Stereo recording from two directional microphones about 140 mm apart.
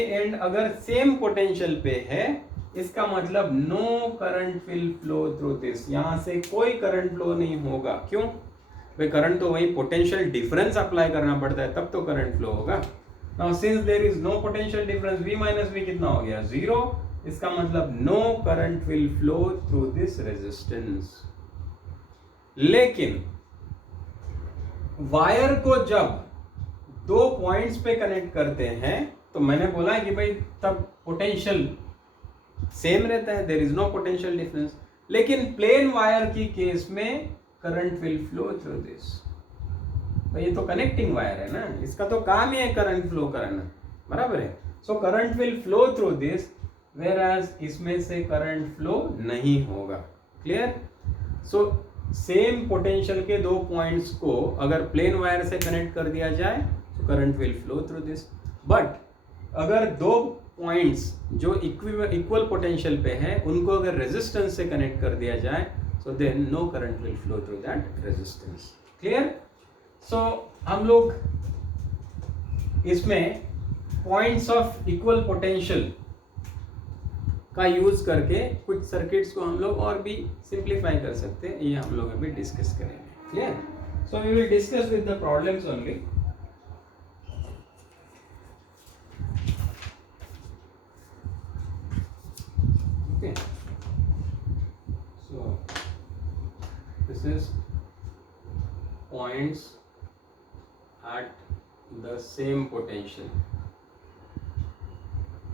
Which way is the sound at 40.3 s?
Centre (ahead or behind).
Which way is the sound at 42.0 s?
10° left (ahead or behind).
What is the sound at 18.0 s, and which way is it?
Speech, centre (ahead or behind).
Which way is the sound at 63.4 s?
5° left (ahead or behind).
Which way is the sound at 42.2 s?
15° left (ahead or behind).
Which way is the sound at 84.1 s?
60° left (ahead or behind).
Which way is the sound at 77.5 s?
10° left (ahead or behind).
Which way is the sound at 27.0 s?
Centre (ahead or behind).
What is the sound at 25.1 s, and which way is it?
Speech, centre (ahead or behind).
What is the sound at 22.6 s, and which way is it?
A man's voice, 10° left (ahead or behind).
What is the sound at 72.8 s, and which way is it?
A man's voice, centre (ahead or behind).